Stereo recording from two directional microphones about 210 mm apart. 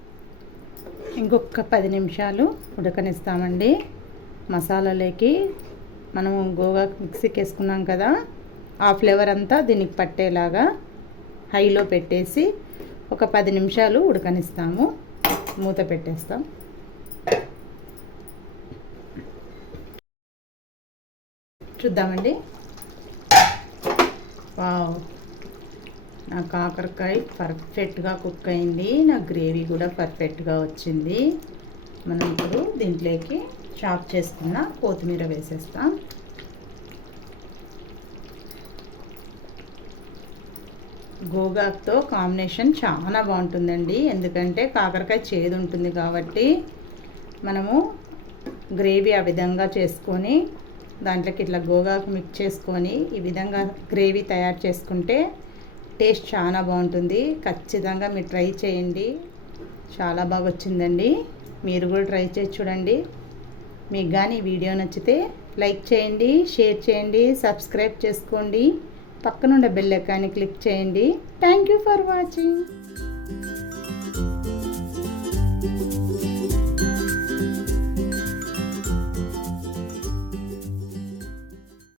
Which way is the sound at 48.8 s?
50° left (ahead or behind).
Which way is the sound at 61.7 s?
55° left (ahead or behind).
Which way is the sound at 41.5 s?
50° left (ahead or behind).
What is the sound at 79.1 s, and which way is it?
Music, centre (ahead or behind).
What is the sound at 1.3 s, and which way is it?
A woman's voice, 50° left (ahead or behind).